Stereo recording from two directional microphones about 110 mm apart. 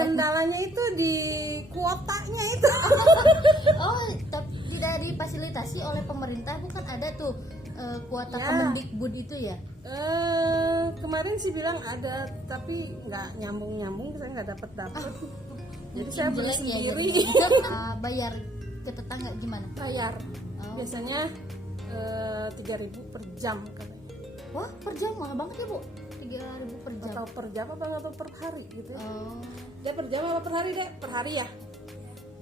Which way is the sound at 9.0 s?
30° left (ahead or behind).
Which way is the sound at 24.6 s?
30° left (ahead or behind).